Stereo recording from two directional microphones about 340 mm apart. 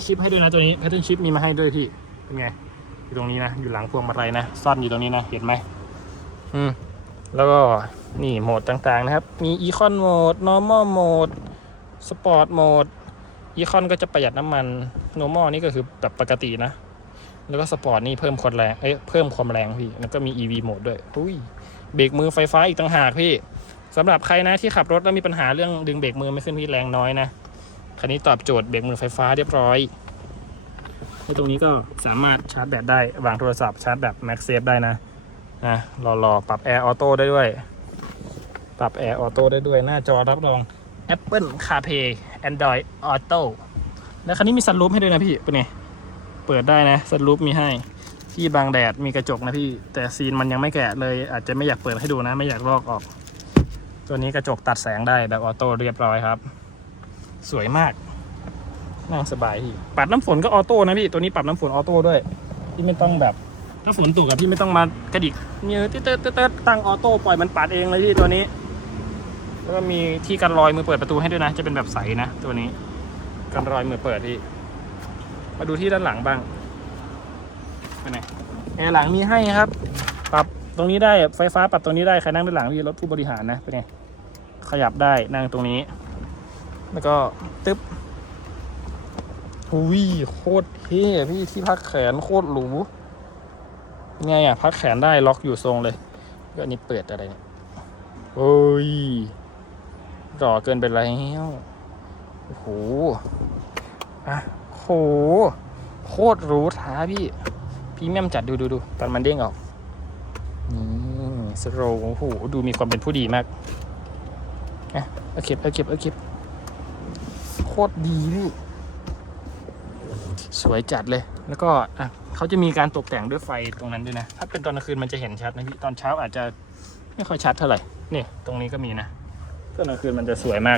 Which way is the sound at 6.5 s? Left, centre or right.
Centre.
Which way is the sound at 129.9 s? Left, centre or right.
Centre.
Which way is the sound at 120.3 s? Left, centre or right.
Centre.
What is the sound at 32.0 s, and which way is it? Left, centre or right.
Speech, centre.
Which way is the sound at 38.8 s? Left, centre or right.
Centre.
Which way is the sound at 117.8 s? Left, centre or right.
Centre.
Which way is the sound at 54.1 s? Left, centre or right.
Centre.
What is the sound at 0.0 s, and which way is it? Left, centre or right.
Speech, centre.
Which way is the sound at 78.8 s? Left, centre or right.
Centre.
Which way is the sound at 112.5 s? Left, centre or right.
Centre.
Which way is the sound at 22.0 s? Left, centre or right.
Left.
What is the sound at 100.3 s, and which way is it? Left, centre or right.
Speech, centre.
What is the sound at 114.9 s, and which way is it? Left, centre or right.
Speech, centre.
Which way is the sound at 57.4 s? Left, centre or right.
Left.